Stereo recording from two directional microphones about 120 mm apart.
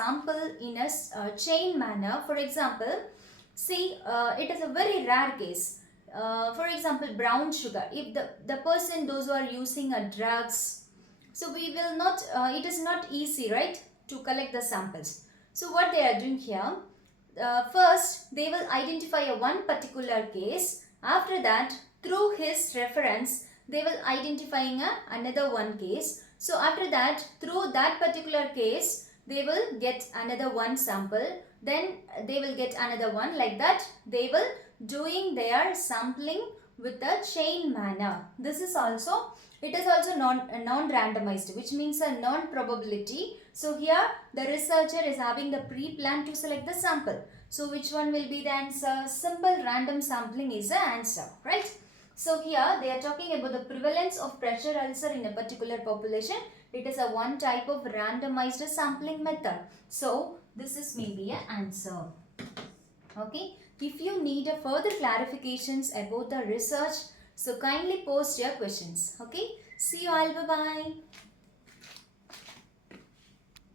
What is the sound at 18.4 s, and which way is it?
A woman's voice, 25° left (ahead or behind).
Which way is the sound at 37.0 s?
25° left (ahead or behind).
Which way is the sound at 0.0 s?
25° left (ahead or behind).